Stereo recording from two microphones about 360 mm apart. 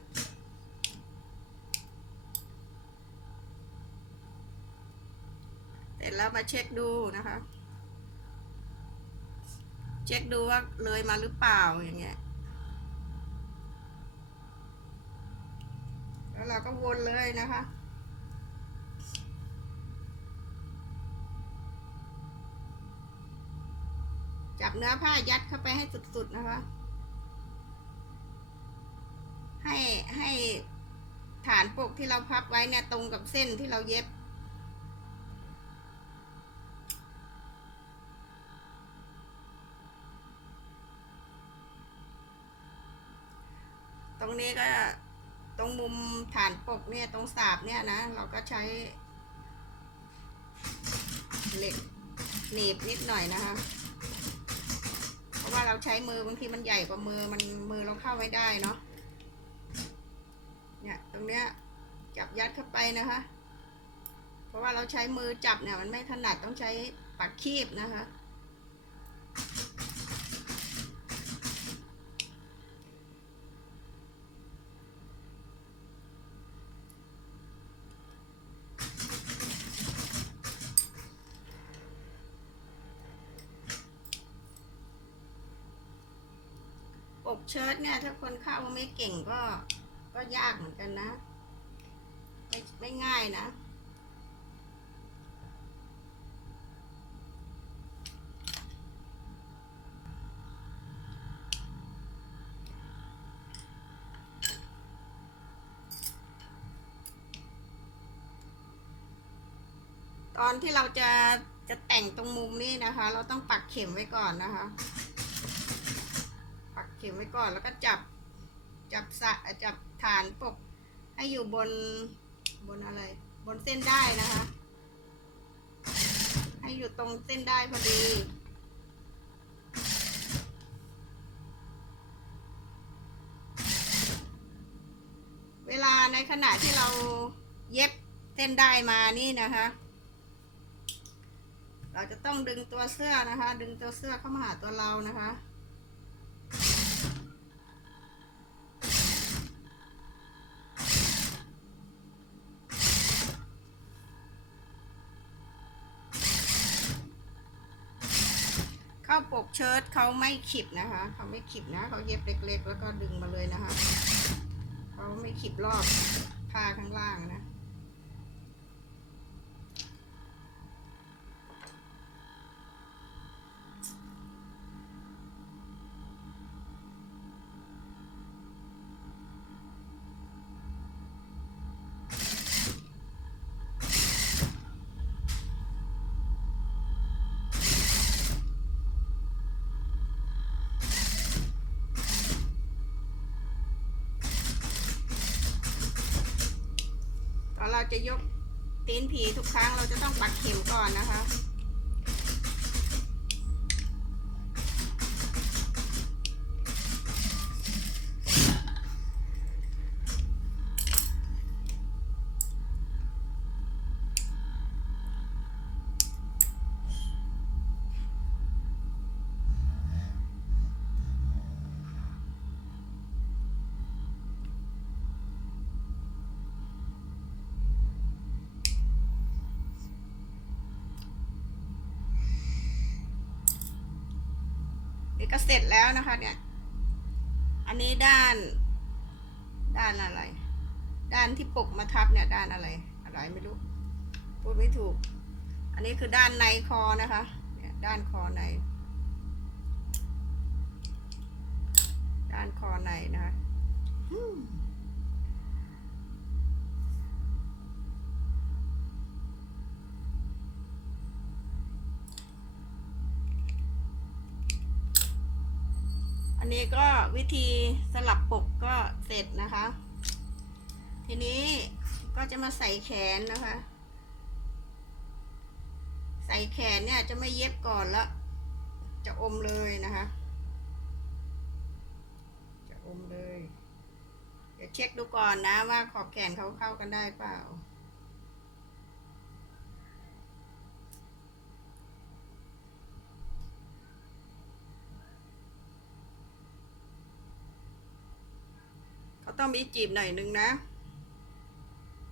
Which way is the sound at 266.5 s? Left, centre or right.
Centre.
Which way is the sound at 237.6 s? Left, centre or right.
Centre.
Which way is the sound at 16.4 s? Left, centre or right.
Right.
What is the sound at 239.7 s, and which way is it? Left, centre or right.
A woman's voice, centre.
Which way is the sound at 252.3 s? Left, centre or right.
Right.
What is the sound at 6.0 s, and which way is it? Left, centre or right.
A woman's voice, right.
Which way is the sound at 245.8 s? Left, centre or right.
Right.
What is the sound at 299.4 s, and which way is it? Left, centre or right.
A woman's voice, centre.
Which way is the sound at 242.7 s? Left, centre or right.
Right.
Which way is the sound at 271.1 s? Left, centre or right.
Centre.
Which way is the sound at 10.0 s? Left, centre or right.
Right.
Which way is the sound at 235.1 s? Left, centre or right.
Centre.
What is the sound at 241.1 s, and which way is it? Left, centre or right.
A woman's voice, centre.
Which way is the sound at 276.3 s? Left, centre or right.
Centre.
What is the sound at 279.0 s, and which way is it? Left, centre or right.
Music, centre.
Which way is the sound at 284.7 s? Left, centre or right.
Centre.